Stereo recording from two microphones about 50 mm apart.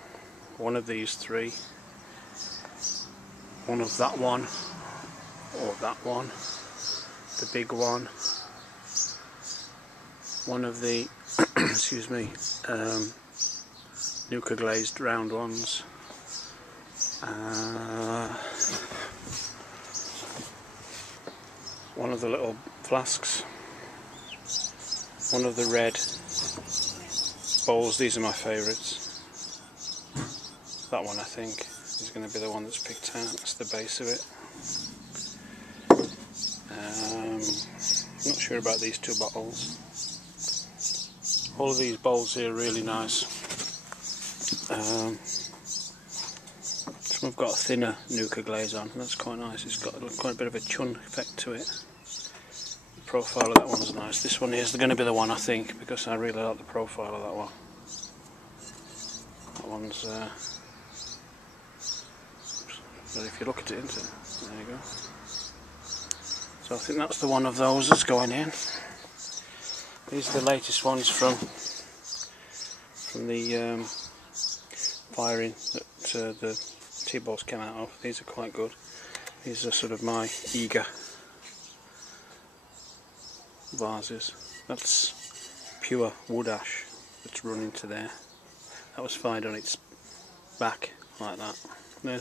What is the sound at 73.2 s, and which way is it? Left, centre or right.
Speech, left.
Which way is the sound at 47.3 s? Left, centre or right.
Centre.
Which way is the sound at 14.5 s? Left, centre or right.
Centre.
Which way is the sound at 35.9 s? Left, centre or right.
Centre.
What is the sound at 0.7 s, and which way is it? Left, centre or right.
Speech, centre.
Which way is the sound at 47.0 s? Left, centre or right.
Left.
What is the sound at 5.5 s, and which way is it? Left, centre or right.
Speech, centre.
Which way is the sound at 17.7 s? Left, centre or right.
Centre.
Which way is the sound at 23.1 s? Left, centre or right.
Centre.